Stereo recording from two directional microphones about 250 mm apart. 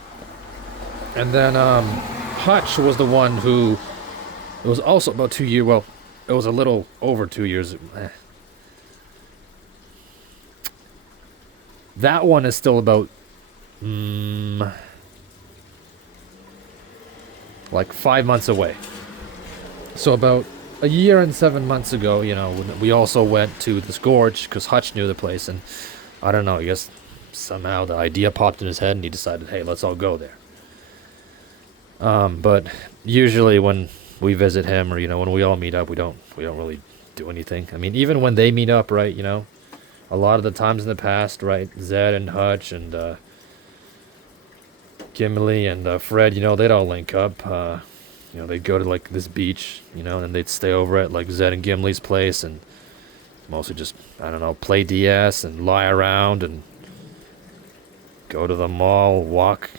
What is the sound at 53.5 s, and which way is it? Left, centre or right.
Speech, right.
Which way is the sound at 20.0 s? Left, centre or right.
Right.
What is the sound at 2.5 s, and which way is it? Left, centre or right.
Speech, right.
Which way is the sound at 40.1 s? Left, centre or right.
Right.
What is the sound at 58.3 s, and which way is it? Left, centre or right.
Speech, right.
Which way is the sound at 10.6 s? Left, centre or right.
Right.